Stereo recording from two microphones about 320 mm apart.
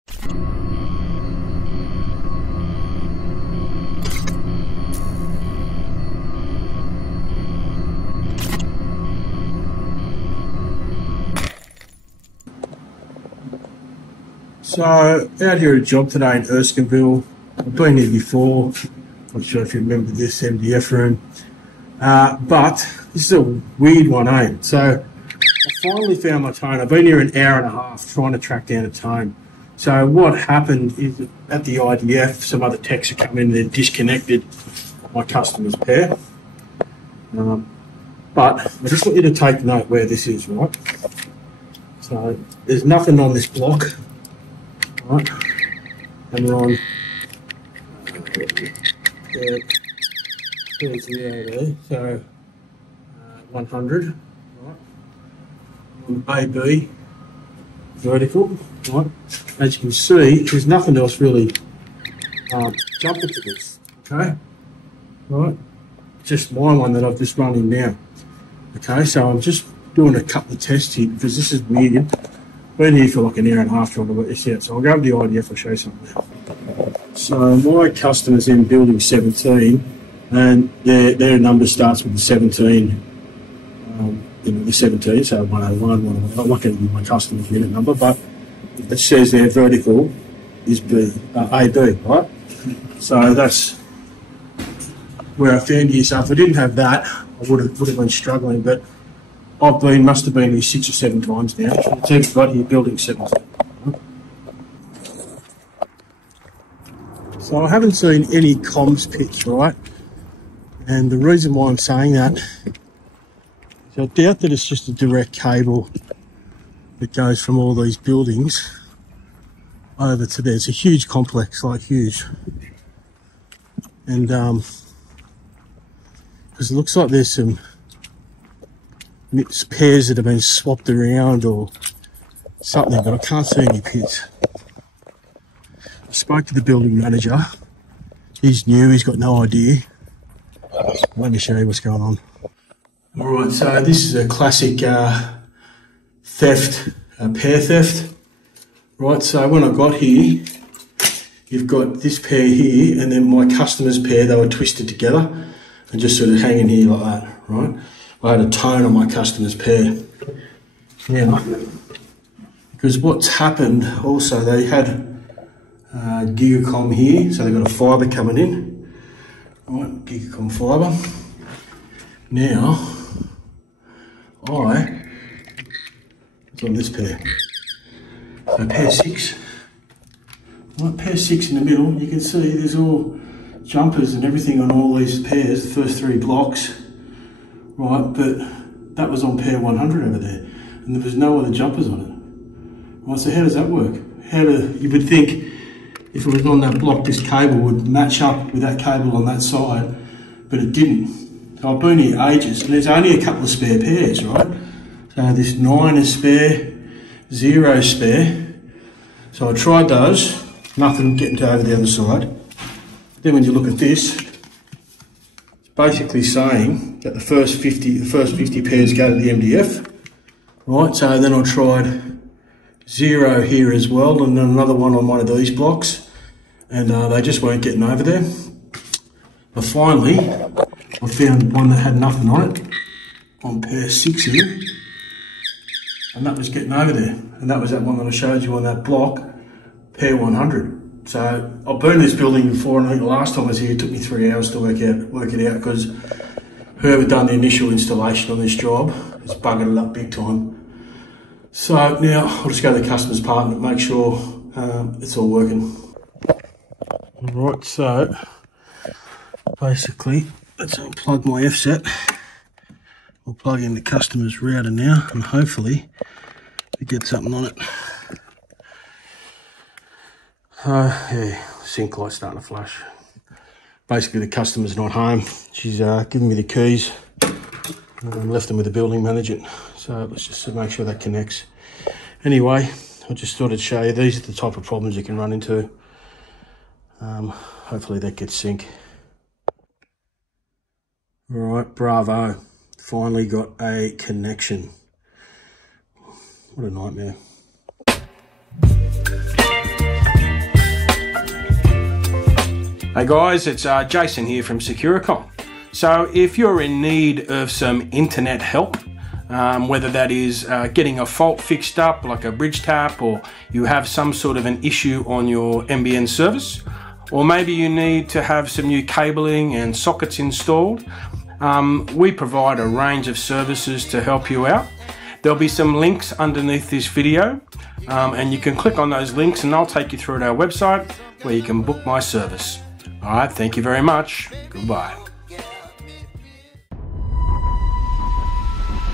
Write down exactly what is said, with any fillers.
So, out here at a job today in Erskineville. I've been here before. Not sure if you remember this M D F room. Uh, but this is a weird one, eh? So, I finally found my tone. I've been here an hour and a half trying to track down a tone. So, what happened is at the I D F, some other techs have come in, they're disconnected my customer's pair. Um, but I just want you to take note where this is, right? So, there's nothing on this block. Right, and we're on, uh, there, there's zero there, so uh, one hundred, right, on A B, vertical, right, as you can see, there's nothing else really um, jumping to this, okay, right, just my one that I've just run in now, okay, so I'm just doing a couple of tests here, because this is weird. Been here for like an hour and a half trying to work this out, so I'll go over the I D F, I'll show you something now. So my customer's in building seventeen, and their, their number starts with the seventeen, um, you know, the seventeen, so one oh one, one oh one, I'm not going to give my customer's unit number, but it says their vertical is B, uh, A B, right? So that's where I found you. So if I didn't have that, I would have, would have been struggling, but I've been, must have been here six or seven times now. The team's got here building seventeen. So I haven't seen any comms pits, right? And the reason why I'm saying that is I doubt that it's just a direct cable that goes from all these buildings over to there. It's a huge complex, like huge. And um, because it looks like there's some pairs that have been swapped around or something, but I can't see any pits. I spoke to the building manager. He's new, he's got no idea. Let me show you what's going on. Alright, so this is a classic uh, theft, uh, pair theft. Right, so when I got here, you've got this pair here, and then my customer's pair, they were twisted together and just sort of hanging here like that, right? I had a tone on my customer's pair. Now, because what's happened also, they had uh, Gigacom here, so they've got a fibre coming in. Right, Gigacom fibre. Now, I It's on this pair. So pair six. Right, pair six in the middle, you can see there's all jumpers and everything on all these pairs, the first three blocks. Right, but that was on pair one hundred over there, and there was no other jumpers on it. Right, so how does that work? How do, you would think if it was on that block, this cable would match up with that cable on that side, but it didn't. So I've been here ages, and there's only a couple of spare pairs, right? So this nine is spare, zero spare. So I tried those, nothing getting to over the other side. Then when you look at this, it's basically saying that the first fifty, the first fifty pairs go to the M D F, right? So then I tried zero here as well, and then another one on one of these blocks, and uh, they just weren't getting over there. But finally, I found one that had nothing on it, on pair six here, and that was getting over there. And that was that one that I showed you on that block, pair one hundred. So I've been in this building before, and I think the last time I was here, it took me three hours to work out, work it out, because whoever done the initial installation on this job has buggered it up big time. So now I'll just go to the customer's part and make sure um, it's all working. Right, so basically let's unplug my F set. We'll plug in the customer's router now, and hopefully we get something on it. Uh, yeah, sync light's starting to flash. Basically the customer's not home. She's uh, given me the keys and left them with the building manager. So let's just make sure that connects. Anyway, I just thought I'd show you, these are the type of problems you can run into. Um, hopefully that gets sync. All right, bravo. Finally got a connection. What a nightmare. Hey guys, it's uh, Jason here from Securicom. So if you're in need of some internet help, um, whether that is uh, getting a fault fixed up like a bridge tap, or you have some sort of an issue on your N B N service, or maybe you need to have some new cabling and sockets installed, um, we provide a range of services to help you out. There'll be some links underneath this video, um, and you can click on those links and I'll take you through to our website where you can book my service. All right, thank you very much. Goodbye.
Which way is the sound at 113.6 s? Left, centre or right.
Centre.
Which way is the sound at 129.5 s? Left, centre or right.
Centre.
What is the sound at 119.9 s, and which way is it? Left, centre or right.
Speech, centre.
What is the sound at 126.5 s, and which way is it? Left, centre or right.
Speech, centre.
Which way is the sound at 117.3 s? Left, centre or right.
Centre.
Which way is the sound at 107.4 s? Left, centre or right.
Centre.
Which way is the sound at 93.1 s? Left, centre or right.
Centre.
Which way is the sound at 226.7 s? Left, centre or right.
Centre.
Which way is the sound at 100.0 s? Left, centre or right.
Centre.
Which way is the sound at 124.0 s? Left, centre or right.
Centre.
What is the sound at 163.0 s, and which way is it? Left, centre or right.
Speech, centre.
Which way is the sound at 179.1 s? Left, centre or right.
Centre.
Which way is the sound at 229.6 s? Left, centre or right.
Centre.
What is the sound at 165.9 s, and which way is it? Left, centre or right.
Speech, centre.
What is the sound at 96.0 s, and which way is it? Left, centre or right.
A man's voice, centre.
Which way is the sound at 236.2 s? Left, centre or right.
Centre.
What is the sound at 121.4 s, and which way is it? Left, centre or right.
Speech, centre.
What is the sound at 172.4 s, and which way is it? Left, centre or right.
Speech, centre.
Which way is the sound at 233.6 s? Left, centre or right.
Centre.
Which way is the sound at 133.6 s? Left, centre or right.
Right.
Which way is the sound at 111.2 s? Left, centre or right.
Centre.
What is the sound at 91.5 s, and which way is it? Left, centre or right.
A man's voice, centre.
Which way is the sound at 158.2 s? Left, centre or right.
Centre.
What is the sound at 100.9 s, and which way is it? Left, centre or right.
A man's voice, centre.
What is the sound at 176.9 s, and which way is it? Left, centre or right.
Squeak, centre.